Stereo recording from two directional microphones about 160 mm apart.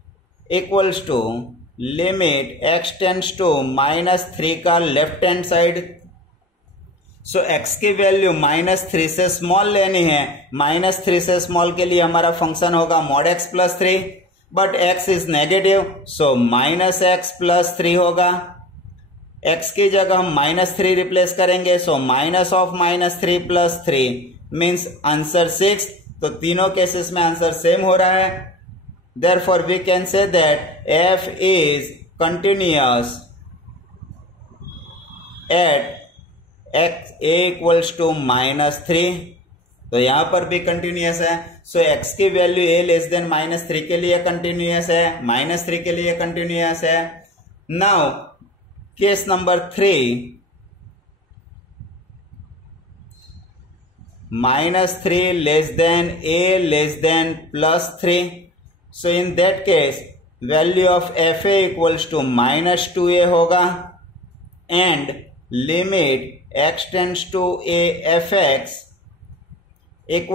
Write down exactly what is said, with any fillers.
Equals to limit x tends to minus three का left hand side. सो x की value minus three से small लेनी है। Minus three से स्मॉल के लिए हमारा फंक्शन होगा mod x plus three, but x is negative, so minus x plus three होगा। x की जगह हम माइनस थ्री रिप्लेस करेंगे, so minus of minus three plus three means answer six. तो तीनों केसेस में आंसर सेम हो रहा है। Therefore we can say that f is continuous at x a equals to minus three. तो यहां पर भी कंटिन्यूअस है। सो so, x की value a less than minus three के लिए कंटिन्यूअस है, माइनस थ्री के लिए कंटिन्यूअस है। Now case number three, minus three less than a less than plus three. So in that case value of F A equals to minus two ए होगा and limit x tends to a f x equal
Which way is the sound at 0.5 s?
35° left (ahead or behind).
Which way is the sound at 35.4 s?
35° left (ahead or behind).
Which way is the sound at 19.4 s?
40° left (ahead or behind).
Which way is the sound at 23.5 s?
35° left (ahead or behind).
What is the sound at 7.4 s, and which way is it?
Speech, 45° left (ahead or behind).